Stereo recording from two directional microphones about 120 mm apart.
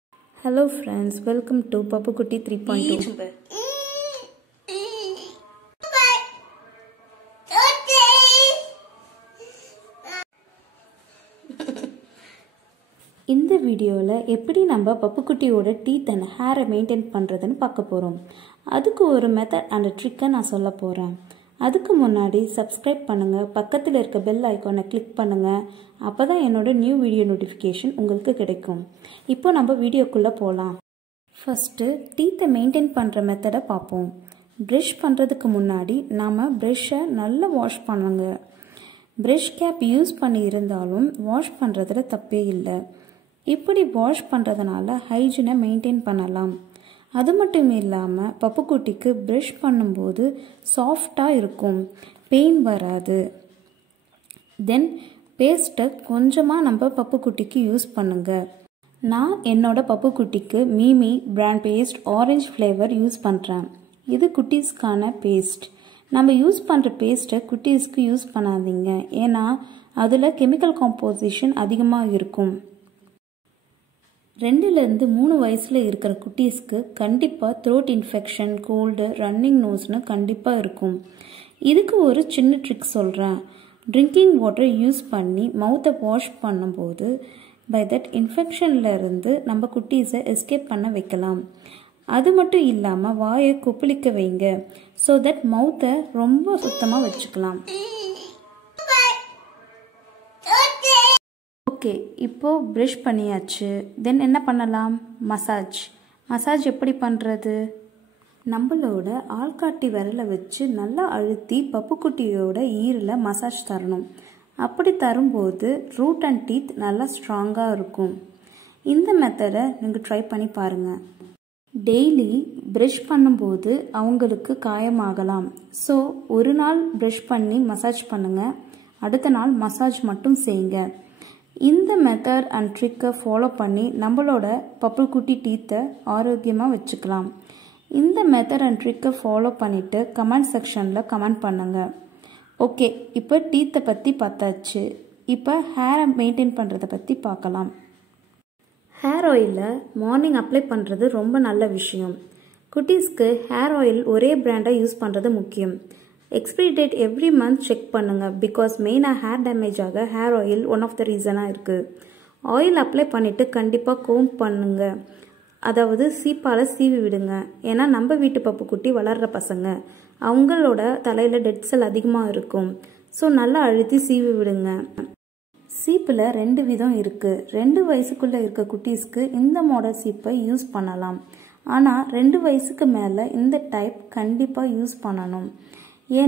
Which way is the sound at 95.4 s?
30° right (ahead or behind).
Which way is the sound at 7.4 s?
25° left (ahead or behind).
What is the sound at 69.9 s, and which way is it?
Speech, 40° right (ahead or behind).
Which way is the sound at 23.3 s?
45° right (ahead or behind).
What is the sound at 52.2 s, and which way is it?
A woman's voice, 50° right (ahead or behind).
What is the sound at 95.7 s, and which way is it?
Speech, 50° right (ahead or behind).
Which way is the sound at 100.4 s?
25° left (ahead or behind).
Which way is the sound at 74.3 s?
45° right (ahead or behind).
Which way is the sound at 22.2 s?
45° right (ahead or behind).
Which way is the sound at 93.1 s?
55° right (ahead or behind).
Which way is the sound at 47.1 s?
45° right (ahead or behind).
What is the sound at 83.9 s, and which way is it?
Speech, 40° right (ahead or behind).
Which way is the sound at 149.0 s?
15° right (ahead or behind).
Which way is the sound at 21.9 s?
30° right (ahead or behind).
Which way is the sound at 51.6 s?
30° right (ahead or behind).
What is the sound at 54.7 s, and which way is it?
A woman's voice, 45° right (ahead or behind).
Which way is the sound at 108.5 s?
25° right (ahead or behind).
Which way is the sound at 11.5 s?
Centre (ahead or behind).